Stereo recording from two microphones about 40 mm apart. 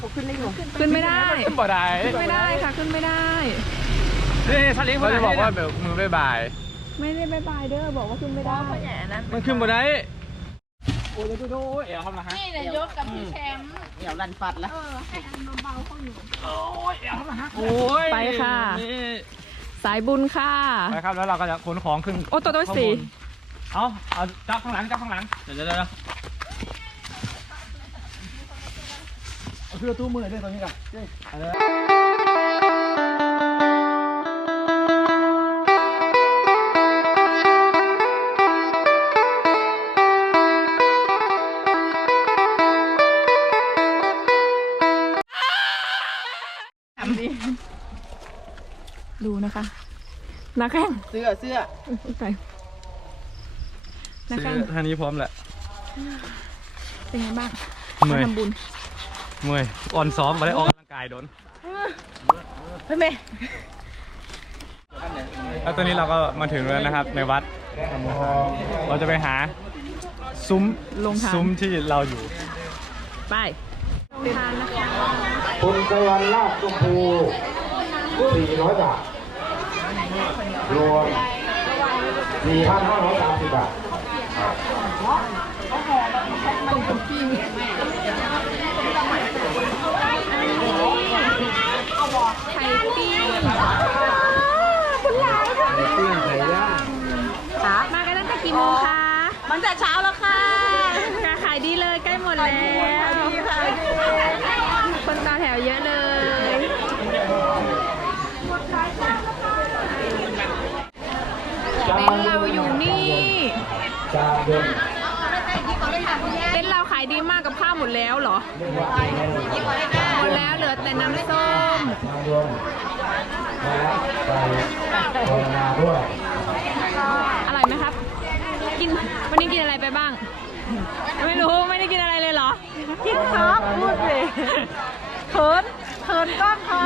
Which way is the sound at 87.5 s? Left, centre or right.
Left.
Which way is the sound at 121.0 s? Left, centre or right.
Left.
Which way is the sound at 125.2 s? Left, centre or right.
Centre.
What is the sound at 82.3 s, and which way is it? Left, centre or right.
Speech, left.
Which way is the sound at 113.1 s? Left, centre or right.
Left.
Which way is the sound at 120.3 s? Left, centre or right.
Left.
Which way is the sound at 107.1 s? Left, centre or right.
Left.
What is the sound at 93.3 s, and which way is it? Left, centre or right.
Chatter, centre.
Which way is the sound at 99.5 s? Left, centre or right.
Left.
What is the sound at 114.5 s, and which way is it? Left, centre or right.
Chatter, centre.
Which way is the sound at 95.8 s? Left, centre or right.
Left.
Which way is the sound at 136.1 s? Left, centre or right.
Left.